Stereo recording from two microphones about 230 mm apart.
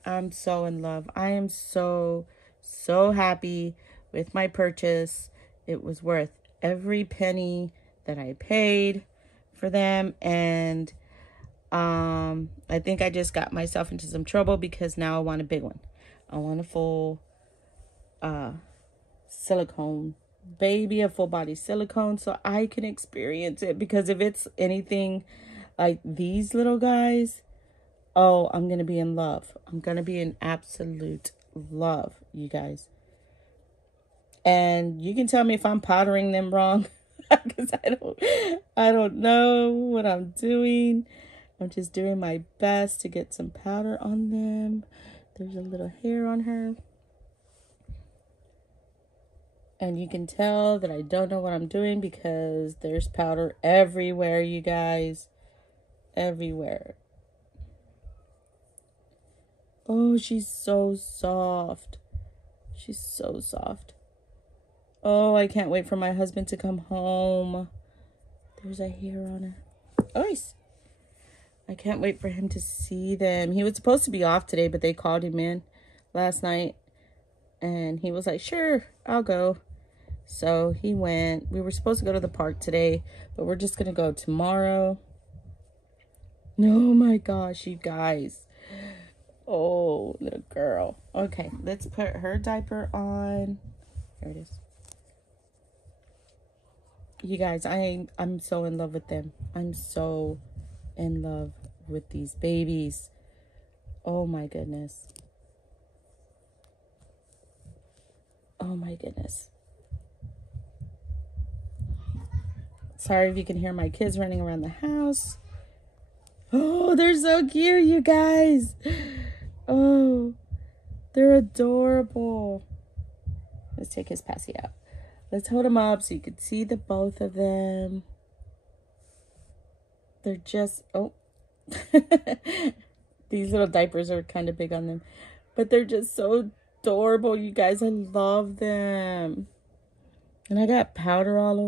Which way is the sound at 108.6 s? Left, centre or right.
Left.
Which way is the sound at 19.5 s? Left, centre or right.
Left.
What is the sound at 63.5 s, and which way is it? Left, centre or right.
Speech, left.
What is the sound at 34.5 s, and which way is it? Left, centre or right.
Speech, left.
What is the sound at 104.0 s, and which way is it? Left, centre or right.
Speech, left.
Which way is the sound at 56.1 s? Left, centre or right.
Left.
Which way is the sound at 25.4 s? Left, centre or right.
Left.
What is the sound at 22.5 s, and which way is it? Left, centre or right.
Speech, left.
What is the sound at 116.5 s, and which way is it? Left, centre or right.
Speech, left.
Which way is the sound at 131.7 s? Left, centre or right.
Left.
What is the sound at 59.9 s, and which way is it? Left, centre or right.
Speech, left.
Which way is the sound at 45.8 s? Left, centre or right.
Centre.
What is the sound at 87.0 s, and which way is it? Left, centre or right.
Speech, left.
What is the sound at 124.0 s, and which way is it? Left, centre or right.
Speech, left.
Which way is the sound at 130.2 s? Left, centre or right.
Left.